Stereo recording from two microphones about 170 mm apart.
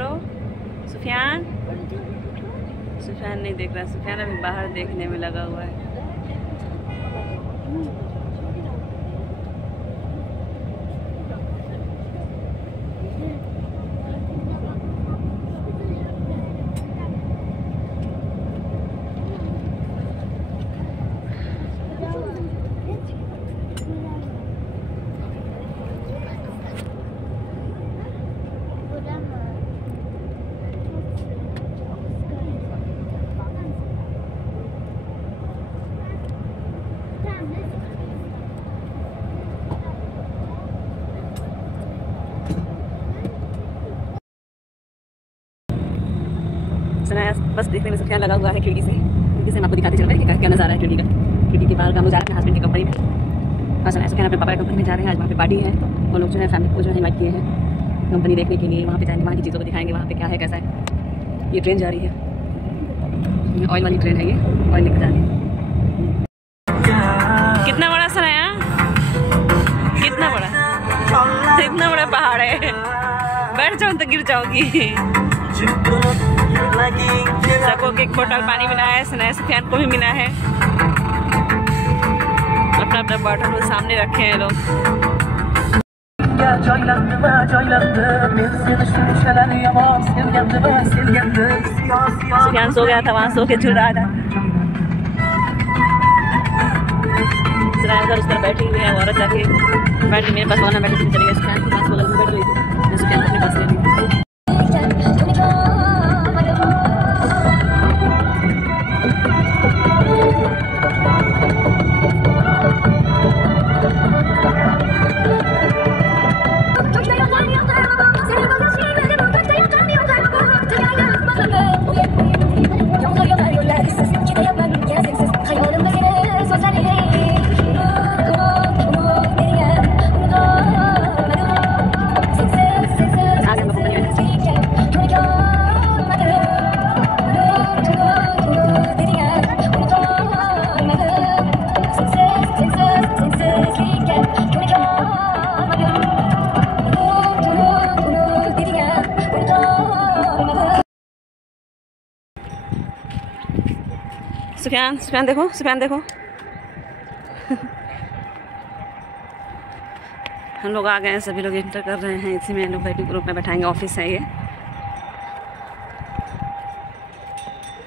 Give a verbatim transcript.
सुफियान सुफियान नहीं देख रहा। सुफियान अभी बाहर देखने में लगा हुआ है। बस देखने में सुफियान लगा हुआ है खिड़की से। खिड़की से हम आपको दिखाते चल रहे हैं कि क्या नज़ारा है खिड़की का। खिड़की के बाहर का हम लोग जा रहे हैं हस्बैंड की कंपनी में। हाँ सुना सुफियान अपने पापा की कंपनी में जा रहे हैं। आज वहाँ पे पार्टी है तो वो लोग जो है फैमिली को जो है इन्वाइट किए हैं कंपनी देखने के लिए। वहाँ पे जाएंगे, वहाँ की चीज़ों को दिखाएंगे, वहाँ पे क्या है कैसा है। ये ट्रेन जा रही है, ये ऑयल वाली ट्रेन है, ये ऑयल लेकर जा रही है। कितना बड़ा सनाया, कितना बड़ा, इतना बड़ा पहाड़ है। बैठ जाओ तो गिर जाओगी। सबको एक बोतल पानी मिला है, सनाया सुफियान को भी मिला है। अपना अपना बोतल सामने रखे हैं लोग। सुफियान सो गया था, वहाँ सो के झूल रहा था। सनाया उधर उस पर बैठी हुई है। औरत जाके बैठी मेरे पास वाला बैठी चली गई। सुफियान के पास वाला बैठ गई थी, मैं सुफियान अपने पास ले ली। सुफियान सुफियान देखो, सुफियान देखो। हम लोग आ गए हैं, सभी लोग इंटर कर रहे हैं। इसी में लोग बैठे ग्रुप में बैठाएंगे। ऑफिस है ये।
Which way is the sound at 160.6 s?
Centre (ahead or behind).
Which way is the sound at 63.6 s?
15° left (ahead or behind).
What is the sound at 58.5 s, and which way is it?
Speech, 30° left (ahead or behind).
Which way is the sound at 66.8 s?
15° right (ahead or behind).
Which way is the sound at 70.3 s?
15° right (ahead or behind).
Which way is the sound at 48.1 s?
30° left (ahead or behind).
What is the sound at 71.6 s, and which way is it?
Music, centre (ahead or behind).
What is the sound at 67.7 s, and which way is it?
Music, centre (ahead or behind).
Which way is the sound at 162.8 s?
20° left (ahead or behind).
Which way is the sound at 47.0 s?
10° left (ahead or behind).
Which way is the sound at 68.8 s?
20° right (ahead or behind).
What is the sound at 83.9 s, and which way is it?
Speech, 10° right (ahead or behind).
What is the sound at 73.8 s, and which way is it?
A woman's voice, 10° left (ahead or behind).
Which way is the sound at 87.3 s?
10° right (ahead or behind).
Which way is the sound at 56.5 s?
30° left (ahead or behind).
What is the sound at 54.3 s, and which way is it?
Speech, 10° left (ahead or behind).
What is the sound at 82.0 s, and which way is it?
Music, 20° right (ahead or behind).